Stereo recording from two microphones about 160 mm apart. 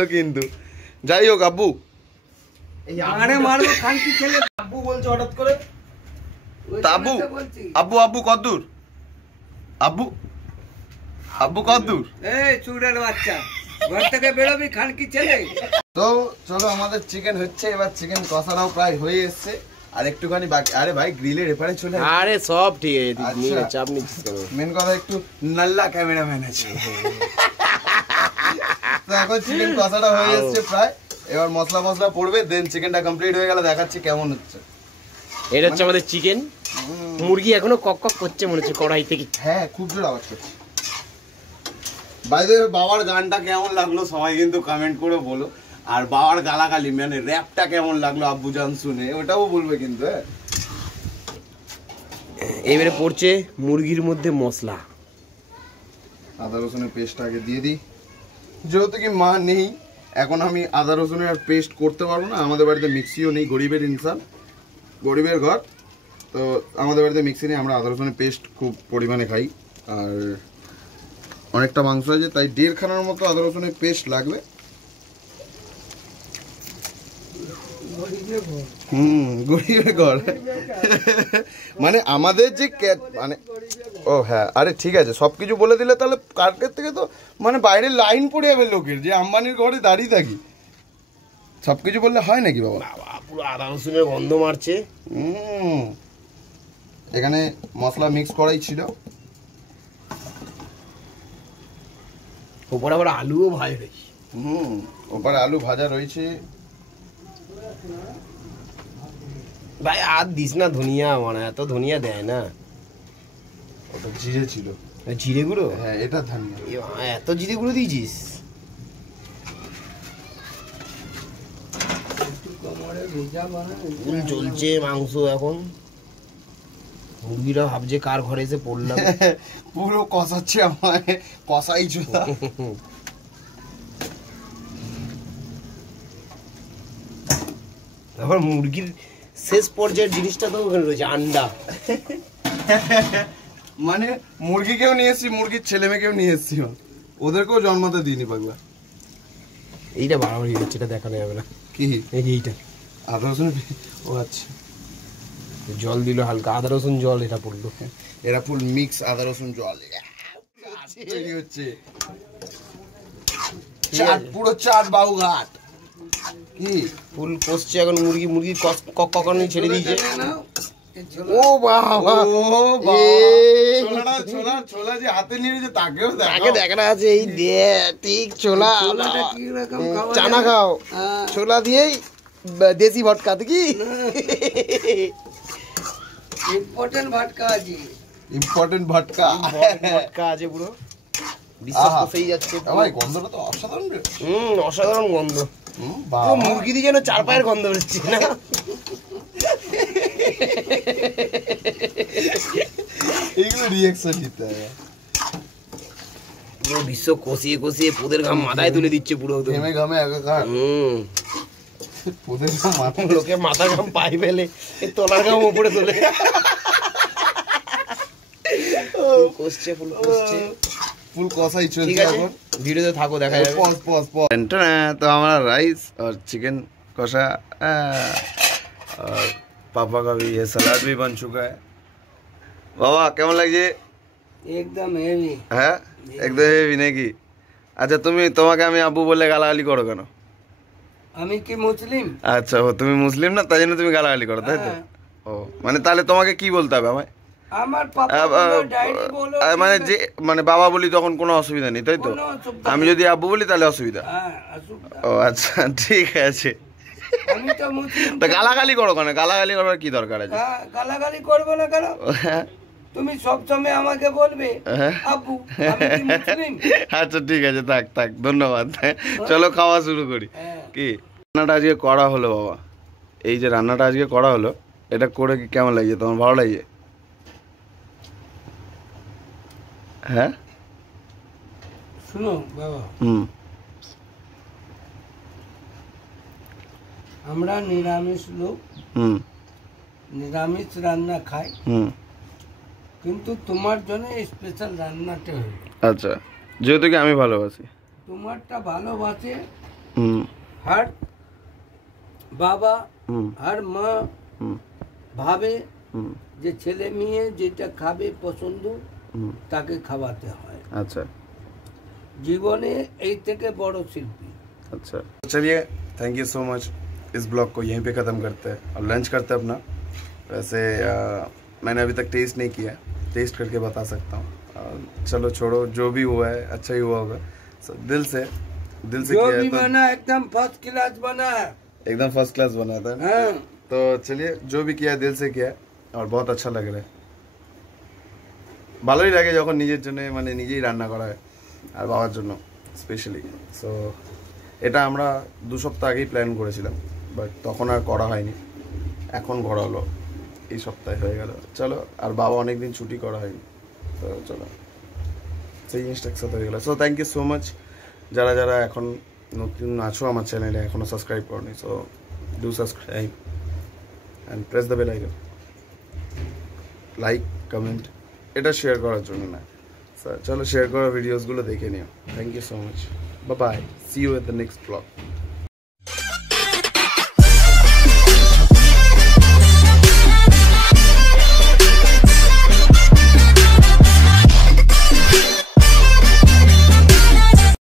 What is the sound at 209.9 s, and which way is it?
A man's voice, 15° left (ahead or behind).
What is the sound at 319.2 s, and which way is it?
Speech, 10° left (ahead or behind).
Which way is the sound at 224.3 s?
Centre (ahead or behind).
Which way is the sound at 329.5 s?
70° right (ahead or behind).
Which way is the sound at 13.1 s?
Centre (ahead or behind).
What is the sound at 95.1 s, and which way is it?
Speech, 65° right (ahead or behind).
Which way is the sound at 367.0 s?
10° left (ahead or behind).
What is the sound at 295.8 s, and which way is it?
Speech, 5° left (ahead or behind).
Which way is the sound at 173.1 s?
5° right (ahead or behind).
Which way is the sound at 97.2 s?
55° right (ahead or behind).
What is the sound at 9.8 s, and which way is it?
Speech, 5° right (ahead or behind).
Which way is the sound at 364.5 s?
15° left (ahead or behind).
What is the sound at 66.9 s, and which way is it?
Speech, 60° right (ahead or behind).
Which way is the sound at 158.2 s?
55° right (ahead or behind).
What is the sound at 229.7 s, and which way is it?
Speech, 10° right (ahead or behind).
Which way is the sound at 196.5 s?
15° right (ahead or behind).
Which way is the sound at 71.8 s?
30° right (ahead or behind).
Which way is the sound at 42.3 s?
5° right (ahead or behind).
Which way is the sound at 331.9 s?
65° left (ahead or behind).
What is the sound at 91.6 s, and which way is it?
A man's voice, 70° right (ahead or behind).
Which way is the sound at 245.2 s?
15° left (ahead or behind).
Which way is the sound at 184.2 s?
5° right (ahead or behind).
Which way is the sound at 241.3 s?
40° left (ahead or behind).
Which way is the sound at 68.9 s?
60° right (ahead or behind).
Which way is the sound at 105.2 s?
90° right.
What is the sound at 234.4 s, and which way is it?
Speech, 50° left (ahead or behind).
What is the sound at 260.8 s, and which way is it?
Speech, 15° left (ahead or behind).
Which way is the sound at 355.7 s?
10° left (ahead or behind).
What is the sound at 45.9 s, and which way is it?
A man's voice, 10° right (ahead or behind).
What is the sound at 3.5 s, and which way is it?
Speech, 10° left (ahead or behind).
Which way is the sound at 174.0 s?
55° left (ahead or behind).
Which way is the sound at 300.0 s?
15° right (ahead or behind).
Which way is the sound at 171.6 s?
15° right (ahead or behind).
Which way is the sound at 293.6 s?
10° left (ahead or behind).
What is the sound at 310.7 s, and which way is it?
A man's voice, 10° left (ahead or behind).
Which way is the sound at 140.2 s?
10° left (ahead or behind).